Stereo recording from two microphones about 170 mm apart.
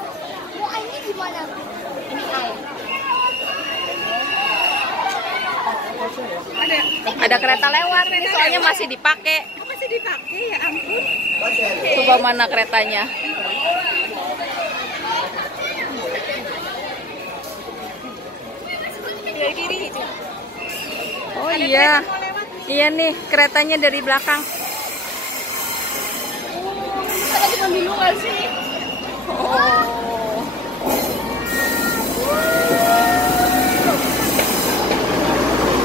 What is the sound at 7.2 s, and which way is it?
A woman's voice, 10° left (ahead or behind).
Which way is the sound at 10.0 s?
75° left (ahead or behind).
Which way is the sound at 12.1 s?
15° right (ahead or behind).